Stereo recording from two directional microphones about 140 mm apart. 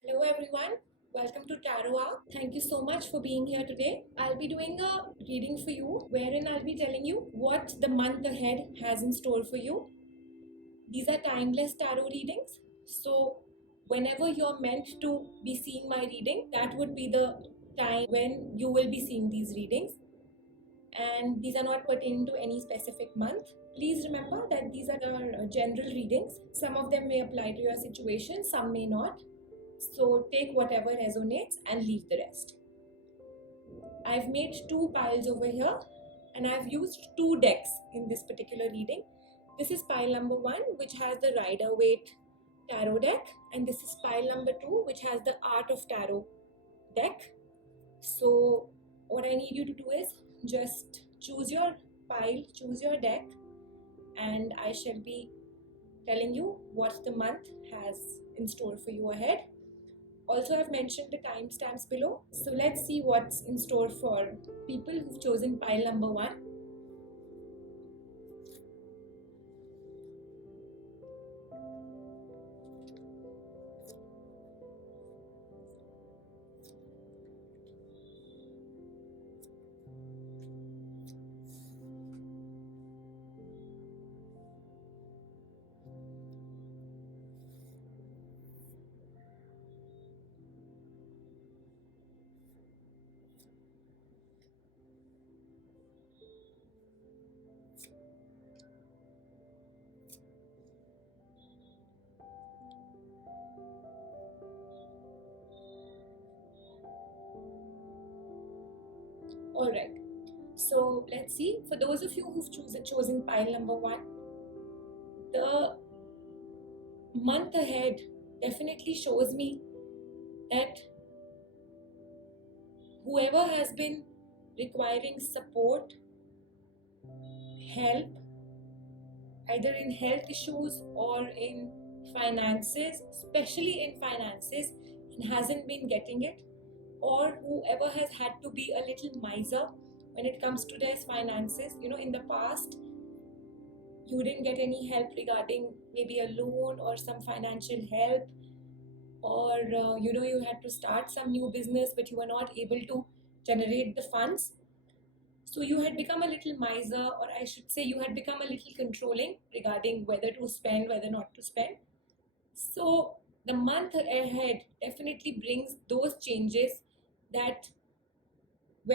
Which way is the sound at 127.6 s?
40° right (ahead or behind).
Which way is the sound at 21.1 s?
40° right (ahead or behind).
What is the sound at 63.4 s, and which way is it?
A woman's voice, 45° right (ahead or behind).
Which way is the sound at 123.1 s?
45° right (ahead or behind).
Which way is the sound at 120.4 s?
45° right (ahead or behind).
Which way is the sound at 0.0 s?
45° right (ahead or behind).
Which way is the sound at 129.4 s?
40° right (ahead or behind).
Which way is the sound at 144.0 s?
45° right (ahead or behind).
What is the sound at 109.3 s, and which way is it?
Speech, 45° right (ahead or behind).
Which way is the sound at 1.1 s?
45° right (ahead or behind).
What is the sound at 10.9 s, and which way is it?
A woman's voice, 40° right (ahead or behind).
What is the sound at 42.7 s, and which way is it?
A woman's voice, 45° right (ahead or behind).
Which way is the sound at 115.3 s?
45° right (ahead or behind).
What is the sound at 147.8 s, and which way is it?
Music, 40° right (ahead or behind).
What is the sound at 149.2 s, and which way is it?
A woman's voice, 45° right (ahead or behind).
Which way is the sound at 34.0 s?
45° right (ahead or behind).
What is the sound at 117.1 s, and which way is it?
A woman's voice, 40° right (ahead or behind).